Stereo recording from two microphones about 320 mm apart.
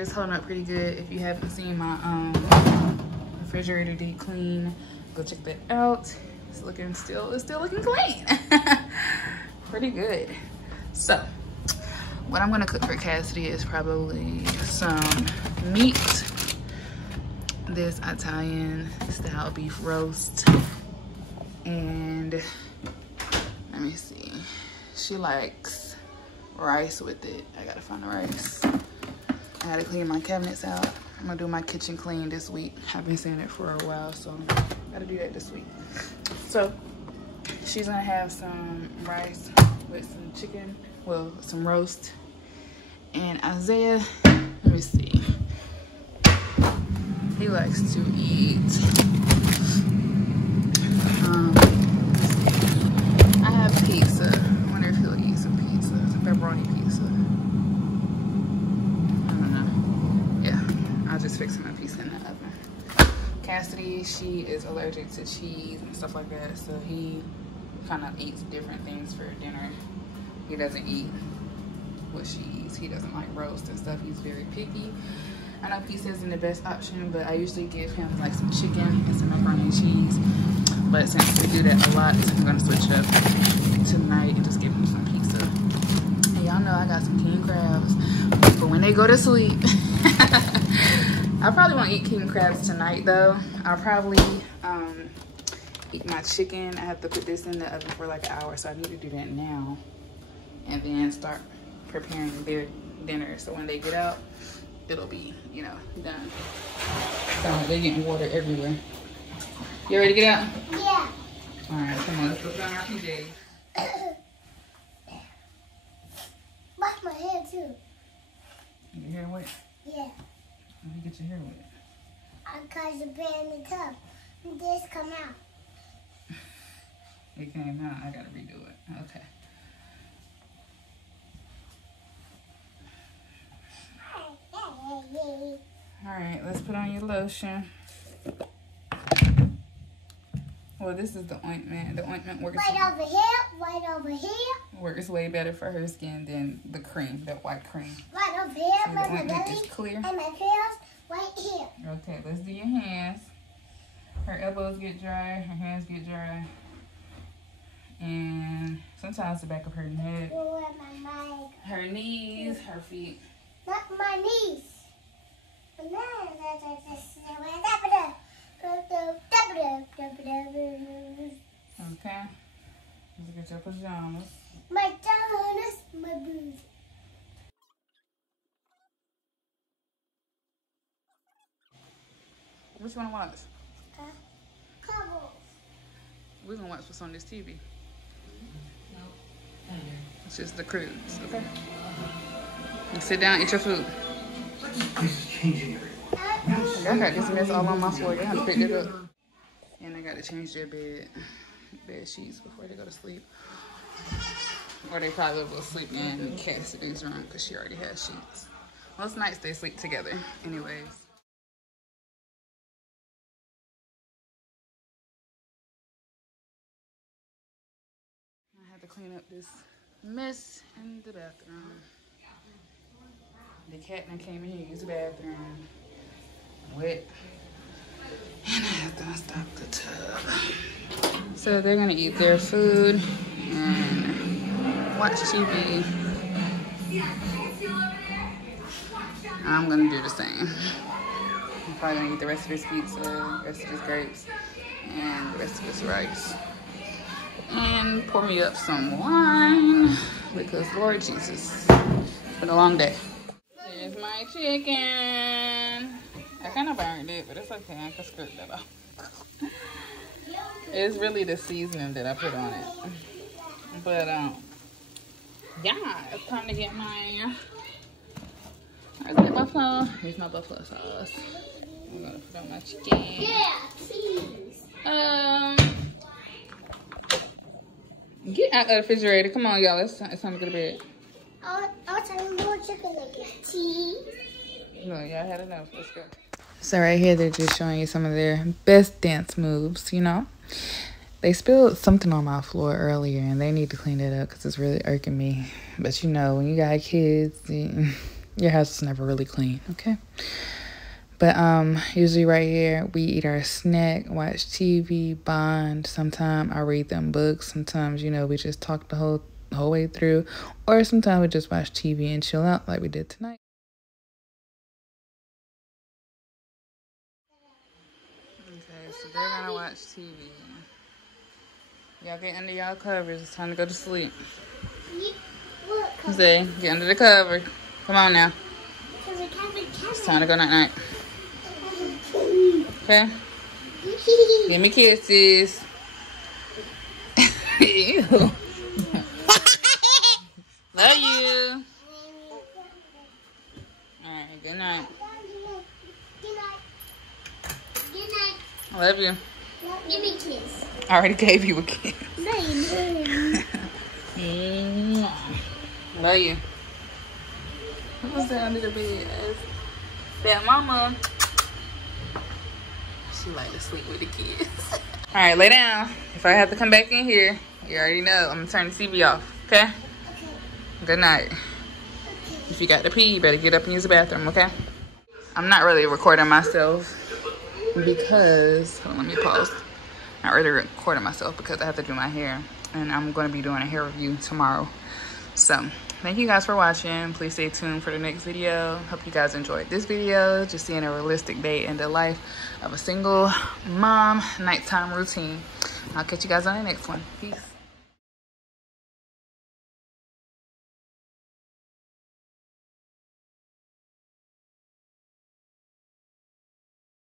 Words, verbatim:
It's holding up pretty good. If you haven't seen my um refrigerator deep clean, go check that out. It's looking still, it's still looking clean. Pretty good. So what I'm gonna cook for Cassidy is probably some meat. This Italian style beef roast. And let me see. She likes rice with it. I gotta find the rice. I gotta clean my cabinets out. I'm gonna do my kitchen clean this week. I've been saying it for a while, so I gotta do that this week. So she's gonna have some rice with some chicken, well, some roast. And Isaiah, let me see. He likes to eat. Um, I have pizza. I wonder if he'll eat some pizza. It's a pepperoni pizza. I don't know. Yeah, I'll just fix my pizza in the oven. Cassidy, she is allergic to cheese and stuff like that, so he kind of eats different things for dinner. He doesn't eat what she eats. He doesn't like roast and stuff. He's very picky. I know pizza isn't the best option, but I usually give him like some chicken and some macaroni and cheese. But since we do that a lot, so I'm gonna switch up tonight and just give him some pizza. And y'all know I got some king crabs, but when they go to sleep, I probably won't eat king crabs tonight though. I'll probably um, eat my chicken. I have to put this in the oven for like an hour, so I need to do that now. And then start preparing their dinner. So when they get out, it'll be, you know, done. Sound like they're getting water everywhere. You ready to get out? Yeah. All right, come on, let's go down our P Js. Wash my hair too. Your hair wet? Yeah. Let me get your hair wet. Because you're in the tub. This come out. It came out. I gotta redo it. Okay. All right, let's put on your lotion. Well, this is the ointment. The ointment works right over here, right over here. Works way better for her skin than the cream, that white cream. Right over here, so my belly is clear. And my tails right here. Okay, let's do your hands. Her elbows get dry, her hands get dry, and sometimes the back of her neck, her knees, her feet. Not my knees. Okay. Let's get your pajamas. My pajamas, my boots. Which one to watch? Uh, Cobbles. We're gonna watch what's on this T V. No. It's just the cruise, okay? And sit down, eat your food. This is changing everyone. I got this mess all on my floor. I have to pick it up. And I got to change their bed, bed sheets before they go to sleep. Or they probably will sleep in Cassidy's room because she already has sheets. Most nights they sleep together anyways. I had to clean up this mess in the bathroom. The cat then came in here and used the bathroom. Wet. And I have to stop the tub. So they're gonna eat their food and watch T V. I'm gonna do the same. I'm probably gonna eat the rest of this pizza, the rest of this grapes, and the rest of this rice. And pour me up some wine because Lord Jesus, it's been a long day. Here's my chicken. I kind of burned it, but it's okay. I can scrape that off. It's really the seasoning that I put on it. But, um, yeah, it's time to get my, I get buffalo. Here's my buffalo sauce. I'm going to put on my chicken. Yeah, cheese. Um, get out of the refrigerator. Come on, y'all. It's, it's time to go to bed. I'll, I'll tell you more chicken nuggets. Cheese. No, y'all had enough. Let's go. So right here, they're just showing you some of their best dance moves, you know. They spilled something on my floor earlier, and they need to clean it up because it's really irking me. But, you know, when you got kids, your house is never really clean, okay? But um, usually right here, we eat our snack, watch T V, bond. Sometimes I read them books. Sometimes, you know, we just talk the whole, the whole way through. Or sometimes we just watch T V and chill out like we did tonight. So they're gonna watch T V. Y'all get under y'all covers. It's time to go to sleep. Zay, get under the cover. Come on now. It's time to go night night. Okay? Give me kisses. Ew. Love you. Alright, good night. I love you. Give me a kiss. I already gave you a kiss. No, you didn't. Love you. What was that under the bed? That mama. She like to sleep with the kids. All right, lay down. If I have to come back in here, you already know I'm gonna turn the T V off. Okay? Okay. Good night. Okay. If you got to pee, you better get up and use the bathroom. Okay? I'm not really recording myself. Because, hold on, let me pause. Not really recording myself because I have to do my hair. And I'm going to be doing a hair review tomorrow. So, thank you guys for watching. Please stay tuned for the next video. Hope you guys enjoyed this video. Just seeing a realistic day in the life of a single mom nighttime routine. I'll catch you guys on the next one. Peace.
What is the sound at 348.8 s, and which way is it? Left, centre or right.
A woman's voice, centre.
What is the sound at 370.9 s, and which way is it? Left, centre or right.
Speech, centre.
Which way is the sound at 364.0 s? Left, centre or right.
Centre.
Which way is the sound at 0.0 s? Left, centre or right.
Centre.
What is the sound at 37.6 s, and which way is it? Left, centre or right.
Speech, centre.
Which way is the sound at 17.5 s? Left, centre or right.
Centre.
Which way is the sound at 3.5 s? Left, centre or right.
Centre.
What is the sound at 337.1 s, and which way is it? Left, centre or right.
Speech, left.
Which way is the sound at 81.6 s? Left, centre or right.
Centre.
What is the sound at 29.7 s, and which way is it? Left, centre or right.
Speech, centre.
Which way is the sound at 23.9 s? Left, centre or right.
Centre.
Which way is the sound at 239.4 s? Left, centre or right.
Centre.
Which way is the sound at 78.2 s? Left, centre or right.
Centre.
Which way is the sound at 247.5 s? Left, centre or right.
Centre.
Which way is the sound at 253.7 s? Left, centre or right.
Centre.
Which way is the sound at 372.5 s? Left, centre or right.
Centre.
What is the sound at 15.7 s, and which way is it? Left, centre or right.
Speech, centre.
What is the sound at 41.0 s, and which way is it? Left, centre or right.
Speech, centre.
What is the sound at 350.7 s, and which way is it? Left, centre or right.
A woman's voice, centre.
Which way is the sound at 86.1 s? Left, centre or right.
Centre.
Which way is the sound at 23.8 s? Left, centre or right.
Centre.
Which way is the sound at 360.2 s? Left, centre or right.
Centre.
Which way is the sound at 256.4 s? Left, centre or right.
Centre.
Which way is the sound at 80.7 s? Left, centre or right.
Centre.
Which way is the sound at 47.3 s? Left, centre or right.
Centre.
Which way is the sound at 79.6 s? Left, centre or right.
Centre.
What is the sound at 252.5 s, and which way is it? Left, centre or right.
A child's voice, centre.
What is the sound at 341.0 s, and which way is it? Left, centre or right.
A woman's voice, centre.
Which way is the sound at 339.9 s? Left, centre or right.
Right.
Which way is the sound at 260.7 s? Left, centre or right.
Centre.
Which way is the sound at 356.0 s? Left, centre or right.
Centre.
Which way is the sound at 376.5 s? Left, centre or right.
Centre.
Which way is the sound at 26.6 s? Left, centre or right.
Centre.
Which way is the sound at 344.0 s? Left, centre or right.
Centre.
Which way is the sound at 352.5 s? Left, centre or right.
Centre.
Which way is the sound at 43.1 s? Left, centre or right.
Left.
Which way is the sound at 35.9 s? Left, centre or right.
Centre.